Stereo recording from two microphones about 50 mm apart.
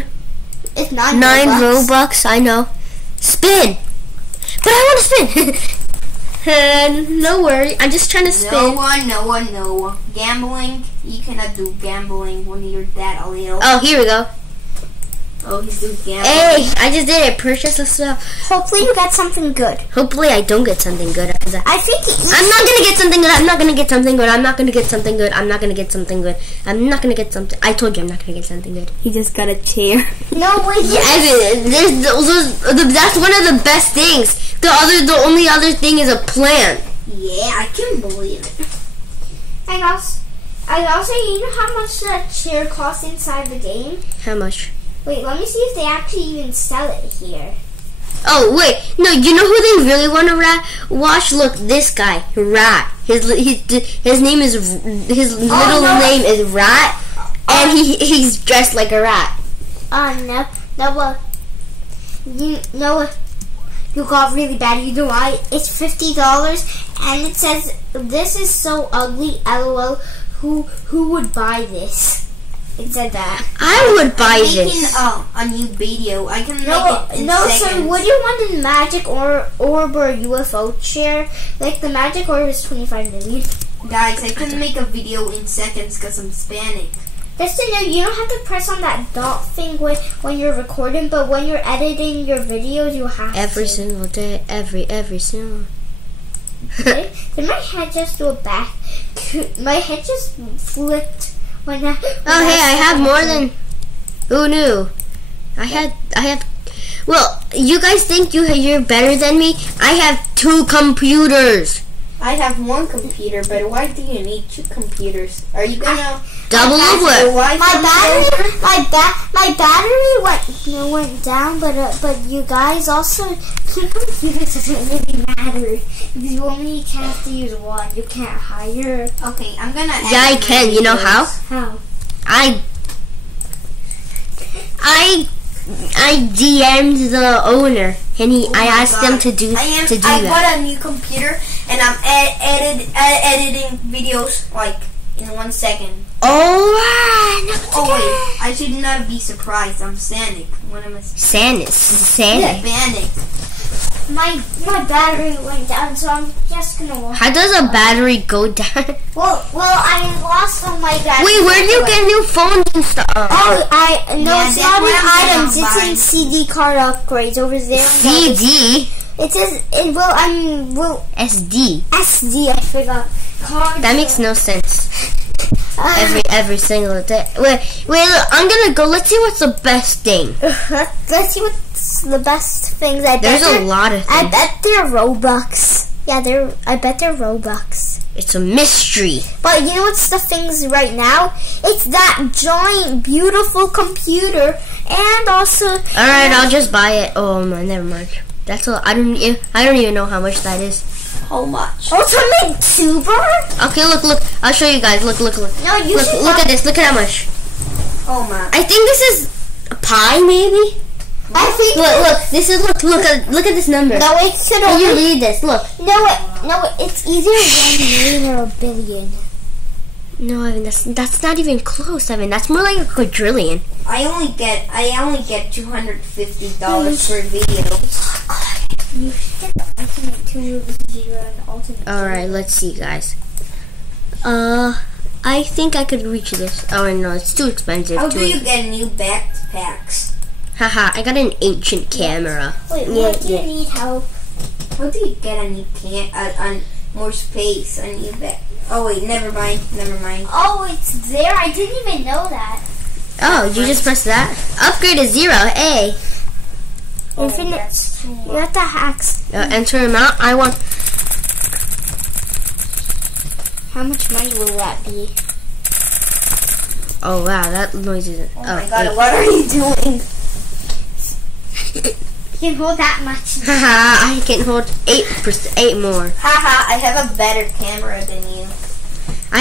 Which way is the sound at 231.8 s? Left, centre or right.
Centre.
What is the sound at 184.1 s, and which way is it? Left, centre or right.
A child's voice, left.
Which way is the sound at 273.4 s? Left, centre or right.
Centre.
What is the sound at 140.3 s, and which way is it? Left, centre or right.
Music, left.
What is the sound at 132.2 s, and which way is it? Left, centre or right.
A woman's voice, centre.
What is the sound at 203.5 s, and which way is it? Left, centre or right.
A woman's voice, centre.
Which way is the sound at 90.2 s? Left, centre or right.
Left.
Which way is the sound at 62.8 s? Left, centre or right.
Left.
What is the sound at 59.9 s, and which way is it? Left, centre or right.
A woman's voice, left.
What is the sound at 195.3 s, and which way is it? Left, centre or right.
Speech, left.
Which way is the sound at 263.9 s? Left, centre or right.
Left.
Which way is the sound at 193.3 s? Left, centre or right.
Left.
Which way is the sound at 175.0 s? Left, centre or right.
Left.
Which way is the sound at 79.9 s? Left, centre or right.
Left.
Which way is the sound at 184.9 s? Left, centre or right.
Left.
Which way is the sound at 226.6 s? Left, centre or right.
Left.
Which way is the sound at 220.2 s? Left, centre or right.
Centre.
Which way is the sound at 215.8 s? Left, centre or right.
Left.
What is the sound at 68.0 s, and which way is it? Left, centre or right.
A woman's voice, left.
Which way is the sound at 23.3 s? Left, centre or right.
Centre.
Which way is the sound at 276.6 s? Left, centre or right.
Left.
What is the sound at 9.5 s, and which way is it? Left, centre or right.
A woman's voice, left.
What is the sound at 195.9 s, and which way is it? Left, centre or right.
A woman's voice, centre.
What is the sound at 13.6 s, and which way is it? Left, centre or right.
A woman's voice, centre.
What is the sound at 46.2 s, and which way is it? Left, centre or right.
A child's voice, left.